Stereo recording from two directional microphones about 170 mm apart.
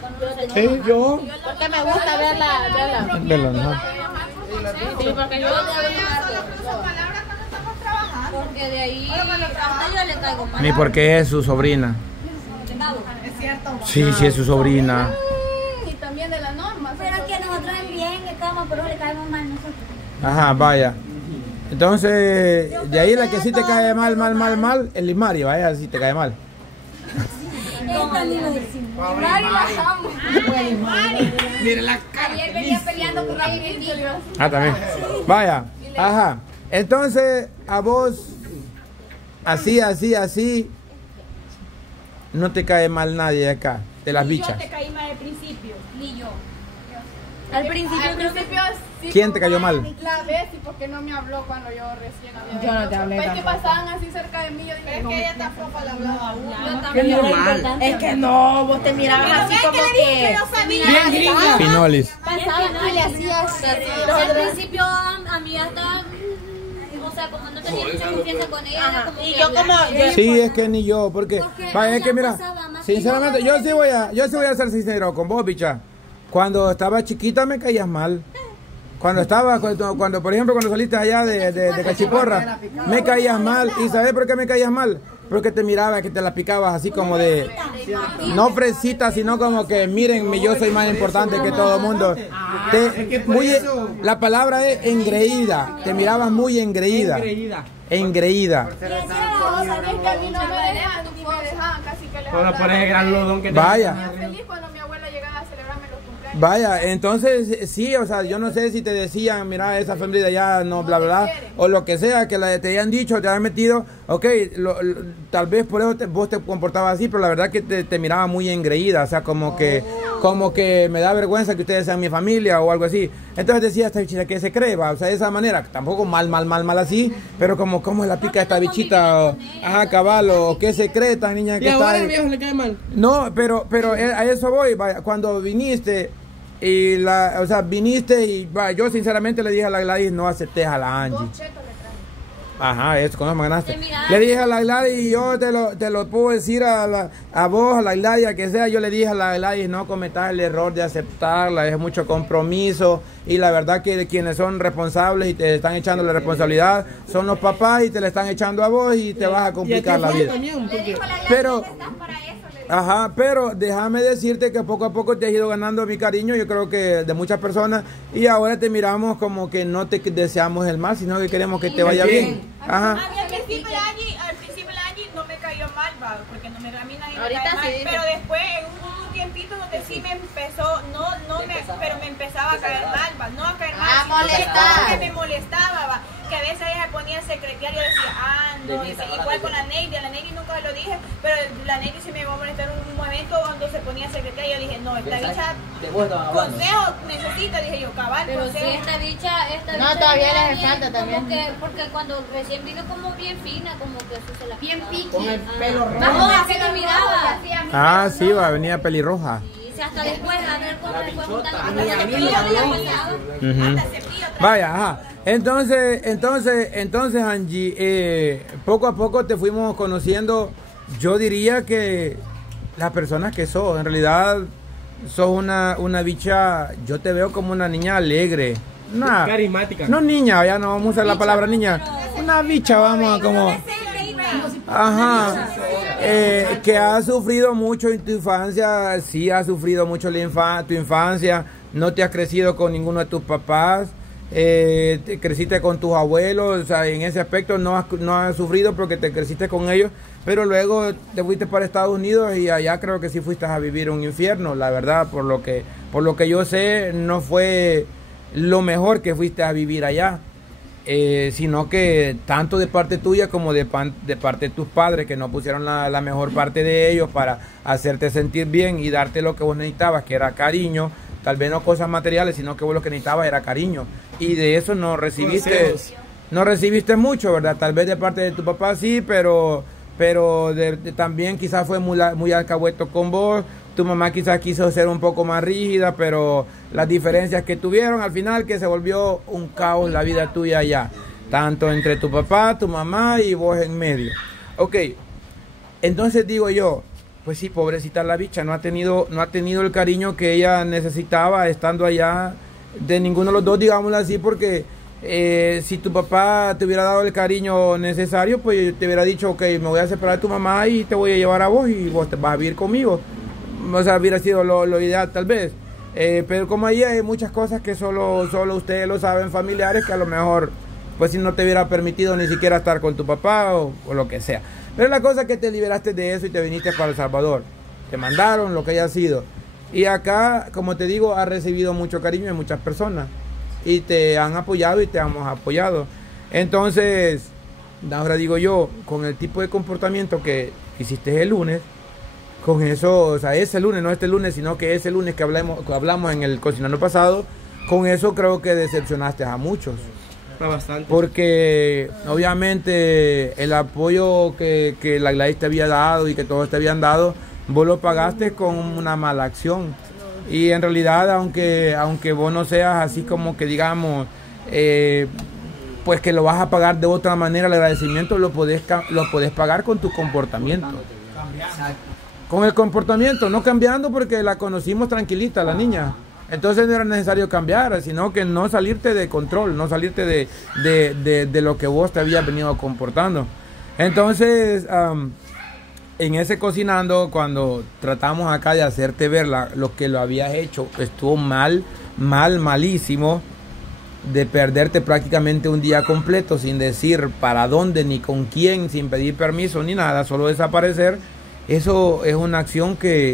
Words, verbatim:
Sí, yo. Porque me gusta verla, verla. Verla, ¿no? Sí, porque yo porque de ahí hasta yo le caigo mal. Ni porque es su sobrina. Es cierto. Sí, sí es su sobrina. Y también de la norma. Pero aquí a nosotros en bien le caemos, pero le caemos mal nosotros. Ajá, vaya. Entonces, de ahí la que sí te cae mal, mal, mal, mal, el Limario, vaya, sí te cae mal. Mire la cara. Ayer venía peleando con alguien en el video. Ah, también. Vaya, ajá. Entonces, a vos, así, así, así, no te cae mal nadie de acá, de las bichas. Yo te caí mal al principio, ni yo. Al principio, al principio sí. ¿Quién te cayó mal? La Bessie, porque no me habló cuando yo recién había. Yo no te hablé. Pues que pasaban así cerca de mí, yo dije, es que ella tampoco le hablaba a uno. Qué normal. Es que no, vos te mirabas así como que. Bien gringa. Pinolis. Pasaba, no le hacías. Al principio a mí hasta. O sea, como no tenía mucha confianza con ella. Como y yo como. Sí, es que ni yo, porque. Vaya, es que mira. Sinceramente, yo sí voy a, yo sí voy a ser sincero con vos, bicha. Cuando estaba chiquita me caías mal. Cuando estaba, cuando, cuando por ejemplo, cuando saliste allá de, de, de Cachiporra, me caías mal. ¿Y sabes por qué me caías mal? Porque te miraba, que te la picabas así como de... No fresita, sino como que, mírenme, yo soy más importante que todo el mundo. Te, muy, la palabra es engreída. Te mirabas muy engreída. Engreída. Vaya. Vaya, entonces sí, o sea, yo no sé si te decían, mira, esa familia ya no, bla, bla, bla, o lo que sea, que la, te hayan dicho, te hayan metido, ok, lo, lo, tal vez por eso te, vos te comportabas así, pero la verdad que te, te miraba muy engreída, o sea, como que, como que me da vergüenza que ustedes sean mi familia o algo así. Entonces decía, esta bichita que se cree, va, o sea, de esa manera, tampoco mal, mal, mal, mal así, pero como, ¿cómo es la pica esta bichita? O, ajá, cabal, o qué se cree esta niña que está ahí. Viejo le cae mal. No, pero, pero a eso voy, vaya, cuando viniste... Y la, o sea, viniste y va, yo sinceramente le dije a la Gladys, no aceptes a la Angie. Ajá, eso, ¿cómo me ganaste? Le dije a la Gladys y yo te lo, te lo puedo decir a, la, a vos, a la Gladys, a que sea, yo le dije a la Gladys, no cometas el error de aceptarla, es mucho compromiso y la verdad que quienes son responsables y te están echando la responsabilidad son los papás y te le están echando a vos y te vas a complicar la vida. Pero... Ajá, pero déjame decirte que poco a poco te has ido ganando mi cariño, yo creo que de muchas personas, y ahora te miramos como que no te deseamos el mal, sino que queremos que te vaya bien. Ajá. Al principio la Angie, al principio la Angie no me cayó mal, va, porque no me, a mí nadie me cae mal, pero después en un tiempito donde sí me empezó, no, no me, pero me empezaba a caer mal, va, no a caer mal, a molestar, que me molestaba, va. Que a veces ella ponía a secretear y yo decía, ah, no, dice, igual con la Neidy, a la Neidy nunca lo dije, pero la Neidy se me iba a molestar un momento cuando se ponía a secretear y yo dije, no, esta bicha, consejo necesita, dije yo, cabal, pero consejo. Sí, esta bicha, esta bicha, no, todavía le hace falta también. Que, porque cuando recién vino como bien fina, como que Bien piqui. Con el pelo rojo. Bajo así lo miraba. Ah, sí, va a venir a pelirroja. Sí, hasta después a ver cómo después juntar. Vaya, ajá. Entonces, entonces, entonces, Angie, eh, poco a poco te fuimos conociendo. Yo diría que las personas que sos, en realidad, sos una, una bicha, yo te veo como una niña alegre. Una, carismática. No niña, ya no vamos a usar la palabra niña. Una bicha, vamos a como... Ajá. Eh, que ha sufrido mucho en tu infancia, sí ha sufrido mucho la infa tu infancia, no te has crecido con ninguno de tus papás. Eh, te creciste con tus abuelos, o sea, en ese aspecto no has, no has sufrido porque te creciste con ellos, pero luego te fuiste para Estados Unidos y allá creo que sí fuiste a vivir un infierno, la verdad, por lo que, por lo que yo sé, no fue lo mejor que fuiste a vivir allá, eh, sino que tanto de parte tuya como de, pan, de parte de tus padres, que no pusieron la, la mejor parte de ellos para hacerte sentir bien y darte lo que vos necesitabas, que era cariño. Tal vez no cosas materiales, sino que vos lo que necesitabas era cariño. Y de eso no recibiste, no recibiste mucho, ¿verdad? Tal vez de parte de tu papá sí, pero, pero de, de, también quizás fue muy, muy alcahueto con vos. Tu mamá quizás quiso ser un poco más rígida, pero las diferencias que tuvieron al final que se volvió un caos la vida tuya allá. Tanto entre tu papá, tu mamá y vos en medio. Ok, entonces digo yo, pues sí, pobrecita la bicha, no ha tenido, no ha tenido el cariño que ella necesitaba estando allá de ninguno de los dos, digámoslo así, porque eh, si tu papá te hubiera dado el cariño necesario, pues te hubiera dicho, ok, me voy a separar de tu mamá y te voy a llevar a vos y vos te vas a vivir conmigo. O sea, hubiera sido lo, lo ideal tal vez. Eh, pero como ahí hay muchas cosas que solo, solo ustedes lo saben, familiares, que a lo mejor, pues si no te hubiera permitido ni siquiera estar con tu papá o, o lo que sea. Pero la cosa es que te liberaste de eso y te viniste para El Salvador. Te mandaron lo que haya sido. Y acá, como te digo, has recibido mucho cariño de muchas personas. Y te han apoyado y te hemos apoyado. Entonces, ahora digo yo, con el tipo de comportamiento que hiciste el lunes, con eso, o sea, ese lunes, no este lunes, sino que ese lunes que hablamos, que hablamos en el cocinando pasado, con eso creo que decepcionaste a muchos. Bastante. Porque obviamente el apoyo que, que la Gladys te había dado y que todos te habían dado, vos lo pagaste con una mala acción. Y en realidad, aunque, aunque vos no seas así como que digamos, eh, pues que lo vas a pagar de otra manera, el agradecimiento lo podés, lo podés pagar con tu comportamiento. Con el comportamiento, no cambiando porque la conocimos tranquilita, la niña. Entonces no era necesario cambiar, sino que no salirte de control, no salirte de, de, de, de lo que vos te habías venido comportando. Entonces, um, en ese cocinando, cuando tratamos acá de hacerte ver la, lo que lo habías hecho, estuvo mal, mal, malísimo, de perderte prácticamente un día completo sin decir para dónde, ni con quién, sin pedir permiso, ni nada, solo desaparecer. Eso es una acción que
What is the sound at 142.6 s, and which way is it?
Speech, 20° left (ahead or behind).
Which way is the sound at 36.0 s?
20° left (ahead or behind).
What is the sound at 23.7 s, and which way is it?
Speech, 25° left (ahead or behind).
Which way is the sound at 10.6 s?
5° left (ahead or behind).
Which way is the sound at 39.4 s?
20° left (ahead or behind).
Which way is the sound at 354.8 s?
10° left (ahead or behind).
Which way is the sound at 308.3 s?
15° left (ahead or behind).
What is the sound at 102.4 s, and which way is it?
A man's voice, 75° right (ahead or behind).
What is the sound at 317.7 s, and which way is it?
A man's voice, 10° left (ahead or behind).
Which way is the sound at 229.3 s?
65° right (ahead or behind).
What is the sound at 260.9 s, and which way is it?
Speech, 10° left (ahead or behind).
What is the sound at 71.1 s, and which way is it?
A man's voice, 20° left (ahead or behind).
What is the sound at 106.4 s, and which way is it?
Speech, 20° left (ahead or behind).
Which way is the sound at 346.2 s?
10° left (ahead or behind).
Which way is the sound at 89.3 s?
25° left (ahead or behind).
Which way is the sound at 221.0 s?
10° left (ahead or behind).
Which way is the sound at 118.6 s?
15° left (ahead or behind).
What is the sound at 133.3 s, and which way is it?
Speech, 10° left (ahead or behind).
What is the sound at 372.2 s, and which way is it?
Speech, 15° left (ahead or behind).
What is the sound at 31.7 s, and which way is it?
Speech, 60° right (ahead or behind).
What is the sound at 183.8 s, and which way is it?
Speech, 50° left (ahead or behind).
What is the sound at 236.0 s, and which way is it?
A man's voice, 15° left (ahead or behind).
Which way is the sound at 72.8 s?
30° left (ahead or behind).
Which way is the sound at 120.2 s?
30° left (ahead or behind).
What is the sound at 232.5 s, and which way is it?
Speech, 50° left (ahead or behind).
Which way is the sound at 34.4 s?
10° left (ahead or behind).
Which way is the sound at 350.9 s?
10° left (ahead or behind).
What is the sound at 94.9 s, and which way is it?
Speech, 25° left (ahead or behind).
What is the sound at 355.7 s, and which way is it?
Speech, 15° left (ahead or behind).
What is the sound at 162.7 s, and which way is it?
Speech, 20° left (ahead or behind).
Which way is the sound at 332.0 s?
20° left (ahead or behind).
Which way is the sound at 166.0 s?
20° left (ahead or behind).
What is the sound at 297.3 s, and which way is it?
Speech, 5° left (ahead or behind).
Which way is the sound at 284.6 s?
15° left (ahead or behind).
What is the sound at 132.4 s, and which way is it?
A man's voice, 35° right (ahead or behind).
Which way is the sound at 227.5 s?
10° left (ahead or behind).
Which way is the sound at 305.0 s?
10° left (ahead or behind).